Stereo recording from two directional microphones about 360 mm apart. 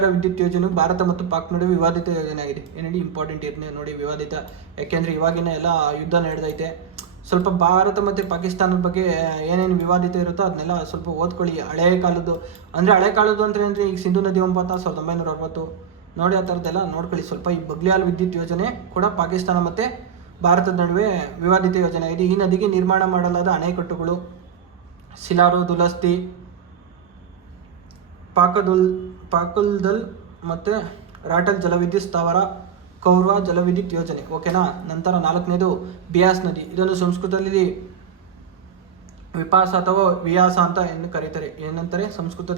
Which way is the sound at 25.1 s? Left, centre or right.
Centre.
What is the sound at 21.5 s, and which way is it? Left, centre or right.
Speech, centre.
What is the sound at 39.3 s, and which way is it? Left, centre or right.
Speech, centre.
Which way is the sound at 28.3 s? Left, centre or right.
Centre.